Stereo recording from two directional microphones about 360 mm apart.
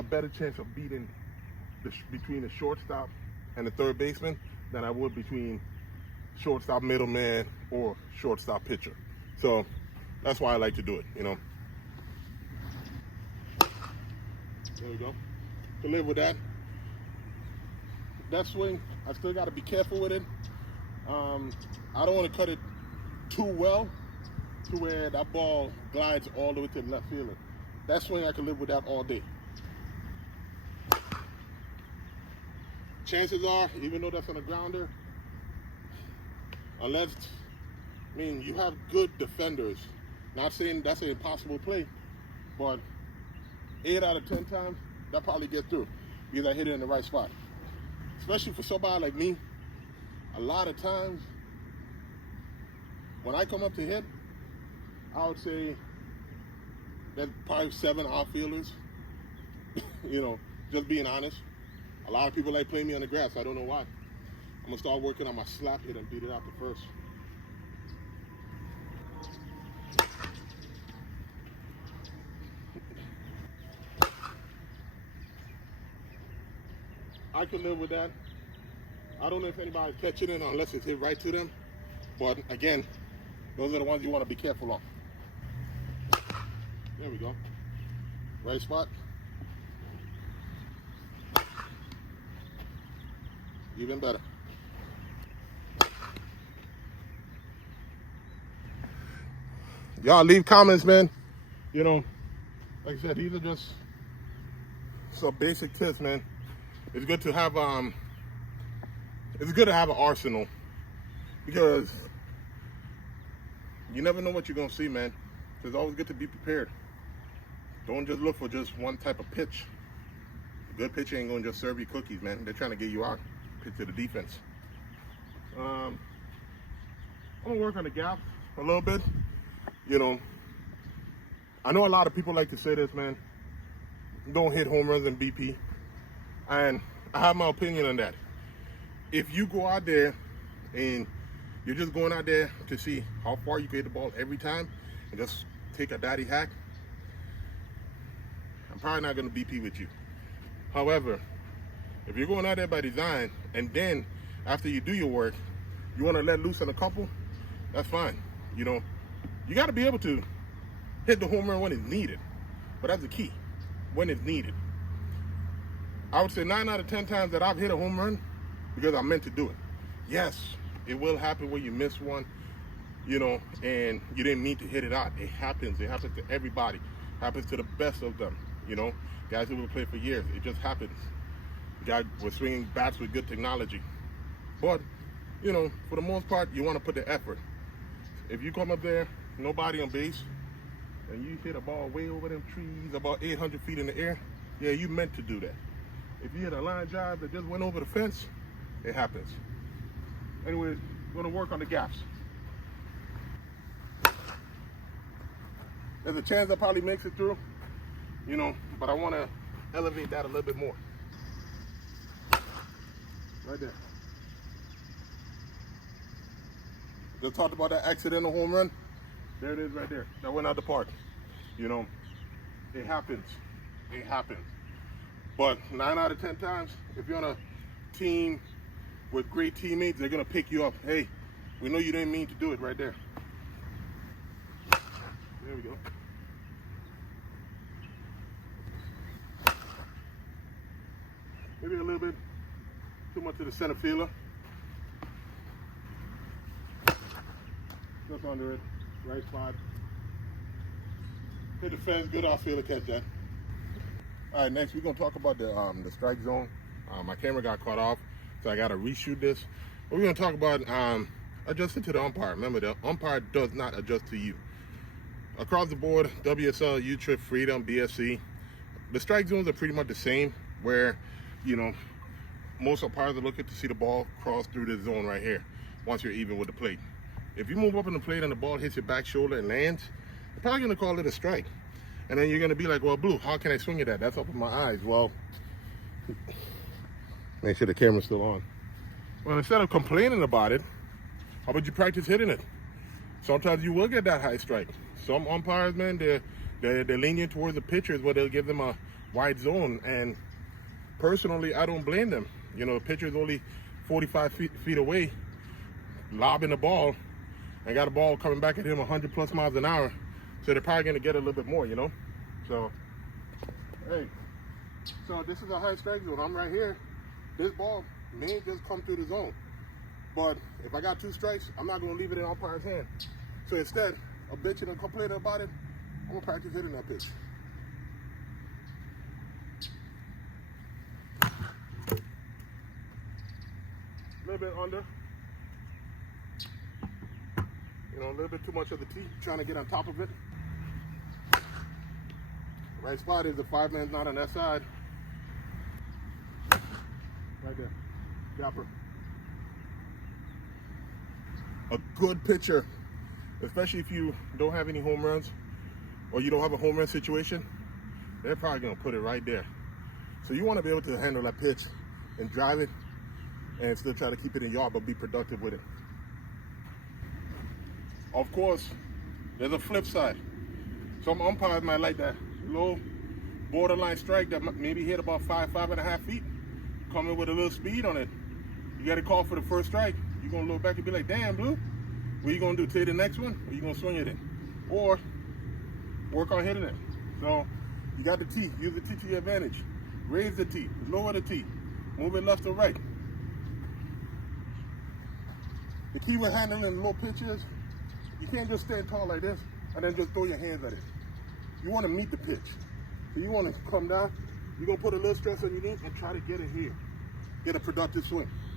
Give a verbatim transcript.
a better chance of beating the, between the shortstop and the third baseman than I would between shortstop, middleman, or shortstop pitcher. So that's why I like to do it, you know. There we go. To live with that. That swing, I still got to be careful with it. Um, I don't want to cut it too well to where that ball glides all the way to the left fielder. That swing, I can live with that all day. Chances are, even though that's on a grounder, unless, I mean, you have good defenders. Not saying that's an impossible play, but eight out of ten times, that probably get through because I hit it in the right spot. Especially for somebody like me, a lot of times, when I come up to hit, I would say there's probably seven outfielders, you know, just being honest. A lot of people like playing me on the grass. I don't know why. I'm going to start working on my slap hit and beat it out to first. I can live with that. I don't know if anybody's catching it unless it's hit right to them. But again, those are the ones you want to be careful of. There we go. Right spot. Even better. Y'all leave comments, man. You know, like I said, these are just some basic tips, man. It's good to have um it's good to have an arsenal because you never know what you're gonna see, man. It's always good to be prepared. Don't just look for just one type of pitch. A good pitch ain't gonna just serve you cookies, man. They're trying to get you out. Pitch to the defense. Um, I'm gonna work on the gap a little bit. You know, I know a lot of people like to say this, man. Don't hit home runs in B P. And I have my opinion on that. If you go out there and you're just going out there to see how far you can hit the ball every time and just take a daddy hack, I'm probably not going to B P with you. However, if you're going out there by design and then after you do your work, you want to let loose on a couple, that's fine. You know, you got to be able to hit the home run when it's needed. But that's the key, when it's needed. I would say nine out of ten times that I've hit a home run because I meant to do it. Yes, it will happen where you miss one, you know, and you didn't mean to hit it out. It happens. It happens to everybody. It happens to the best of them, you know. Guys who have played for years, it just happens. Guys were swinging bats with good technology. But, you know, for the most part, you want to put the effort. If you come up there, nobody on base, and you hit a ball way over them trees, about eight hundred feet in the air, yeah, you meant to do that. If you hit a line drive that just went over the fence, it happens. Anyways, we're going to work on the gaps. There's a chance that probably makes it through, you know, but I want to elevate that a little bit more. Right there. Just talked about that accidental home run. There it is right there. That went out the park. You know, it happens. It happens. But nine out of ten times, if you're on a team with great teammates, they're going to pick you up. Hey, we know you didn't mean to do it right there. There we go. Maybe a little bit too much to the center fielder. Just under it, right spot. Hit the fence, good outfielder, catch that. All right, next we're gonna talk about the um, the strike zone. Uh, my camera got cut off, so I gotta reshoot this. But we're gonna talk about um, adjusting to the umpire. Remember, the umpire does not adjust to you. Across the board, W S L, U-Trip, Freedom, B S C, the strike zones are pretty much the same, where, you know, most umpires are looking to see the ball cross through this zone right here once you're even with the plate. If you move up in the plate and the ball hits your back shoulder and lands, you're probably going to call it a strike. And then you're going to be like, well, Blue, how can I swing it at? That's up in my eyes. Well, make sure the camera's still on. Well, instead of complaining about it, how about you practice hitting it? Sometimes you will get that high strike. Some umpires, man, they're, they're, they're leaning towards the pitchers where they'll give them a wide zone. And personally, I don't blame them. You know, the pitcher's only forty-five feet, feet away, lobbing the ball, and got a ball coming back at him one hundred plus miles an hour. So they're probably going to get a little bit more, you know? So, hey, so this is a high strike zone. I'm right here. This ball may just come through the zone. But if I got two strikes, I'm not going to leave it in umpire's hand. So instead of bitching and complaining about it, I'm going to practice hitting that pitch. A little bit under. You know, a little bit too much of the tee, trying to get on top of it. Right spot is the five man's not on that side. Right there, gapper. A good pitcher, especially if you don't have any home runs or you don't have a home run situation, they're probably gonna put it right there. So you wanna be able to handle that pitch and drive it and still try to keep it in yard, but be productive with it. Of course, there's a flip side. Some umpires might like that low borderline strike that maybe hit about five, five and a half feet, coming with a little speed on it. You got to call for the first strike. You're going to look back and be like, damn, Blue, what are you going to do? Take the next one, or you going to swing it in? Or work on hitting it. So you got the tee. Use the tee to your advantage. Raise the tee. Lower the tee. Move it left or right. The key with handling low pitches, you can't just stand tall like this and then just throw your hands at it. You want to meet the pitch. So you want to come down, you're going to put a little stress on your knee and try to get it here. Get a productive swing.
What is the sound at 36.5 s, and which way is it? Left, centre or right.
Speech, centre.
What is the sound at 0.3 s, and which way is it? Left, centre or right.
Speech, centre.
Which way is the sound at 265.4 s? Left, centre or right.
Centre.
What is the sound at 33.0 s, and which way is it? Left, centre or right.
Speech, centre.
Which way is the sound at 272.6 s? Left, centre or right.
Centre.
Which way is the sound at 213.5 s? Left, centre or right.
Centre.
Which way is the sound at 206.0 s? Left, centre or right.
Centre.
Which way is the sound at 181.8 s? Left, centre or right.
Centre.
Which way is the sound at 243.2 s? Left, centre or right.
Centre.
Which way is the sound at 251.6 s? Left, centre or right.
Centre.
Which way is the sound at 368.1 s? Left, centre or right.
Centre.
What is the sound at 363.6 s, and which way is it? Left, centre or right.
Speech, centre.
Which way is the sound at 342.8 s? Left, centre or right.
Centre.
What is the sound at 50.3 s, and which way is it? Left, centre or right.
Speech, centre.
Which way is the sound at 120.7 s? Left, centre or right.
Centre.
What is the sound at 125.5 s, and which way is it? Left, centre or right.
Speech, centre.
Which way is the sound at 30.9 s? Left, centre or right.
Centre.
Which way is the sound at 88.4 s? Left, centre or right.
Centre.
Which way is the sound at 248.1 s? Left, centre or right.
Centre.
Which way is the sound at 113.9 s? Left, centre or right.
Centre.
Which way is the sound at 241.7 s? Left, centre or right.
Centre.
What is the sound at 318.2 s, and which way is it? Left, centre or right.
Speech, centre.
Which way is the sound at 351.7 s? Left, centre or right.
Centre.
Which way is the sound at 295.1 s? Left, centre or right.
Centre.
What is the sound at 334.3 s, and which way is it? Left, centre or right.
Speech, centre.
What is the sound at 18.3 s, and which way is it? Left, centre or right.
Speech, centre.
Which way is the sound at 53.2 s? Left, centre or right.
Centre.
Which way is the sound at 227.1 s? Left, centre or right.
Centre.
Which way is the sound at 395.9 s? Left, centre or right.
Centre.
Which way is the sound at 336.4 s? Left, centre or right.
Left.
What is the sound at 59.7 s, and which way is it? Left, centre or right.
Speech, centre.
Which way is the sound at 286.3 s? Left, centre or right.
Centre.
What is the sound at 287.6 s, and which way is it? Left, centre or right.
Speech, centre.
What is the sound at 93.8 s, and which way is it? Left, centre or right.
Speech, centre.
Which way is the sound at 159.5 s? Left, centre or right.
Centre.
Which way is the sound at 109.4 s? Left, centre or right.
Centre.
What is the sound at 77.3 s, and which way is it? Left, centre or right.
Speech, centre.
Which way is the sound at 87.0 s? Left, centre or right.
Centre.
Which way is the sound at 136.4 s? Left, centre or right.
Centre.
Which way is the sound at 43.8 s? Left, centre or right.
Centre.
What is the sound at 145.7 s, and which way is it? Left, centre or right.
Speech, centre.